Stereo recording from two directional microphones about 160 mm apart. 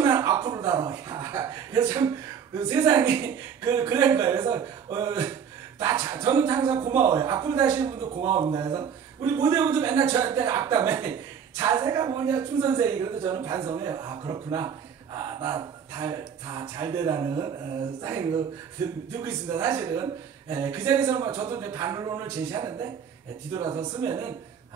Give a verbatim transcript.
앞으로 달아. 그래서 참 세상이 그 그런 거예요. 그래서 어, 다 자, 저는 항상 고마워요. 앞으로 다시는 분도 고마웁니다. 그래서 우리 모델분도 맨날 저한테 악담해. 자세가 뭐냐 중 선생이. 그래도 저는 반성해요. 아 그렇구나. 아 나 다 다 잘 되라는 어, 사인을 듣고 있습니다. 사실은 에, 그 자리에서 저도 이제 반론을 제시하는데 에, 뒤돌아서 쓰면은.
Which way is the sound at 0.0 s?
20° right (ahead or behind).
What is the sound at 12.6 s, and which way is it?
A woman's voice, 20° right (ahead or behind).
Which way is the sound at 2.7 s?
20° right (ahead or behind).